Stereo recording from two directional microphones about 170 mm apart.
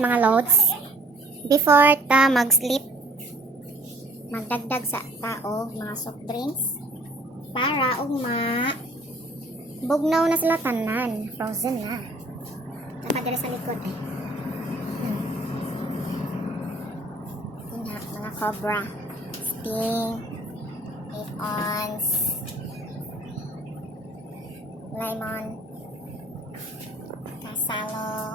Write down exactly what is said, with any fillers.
mga lods, before ta mag-sleep, magdagdag sa tao mga soft drinks para uma bugnaw na sila tanan, frozen na. Nakadira sa likod eh. Hmm. Ina, mga cobra, sting, ipons, lemon, kasalo.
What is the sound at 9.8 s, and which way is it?
A woman's voice, centre (ahead or behind).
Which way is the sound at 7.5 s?
30° left (ahead or behind).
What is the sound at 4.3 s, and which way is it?
A woman's voice, 10° left (ahead or behind).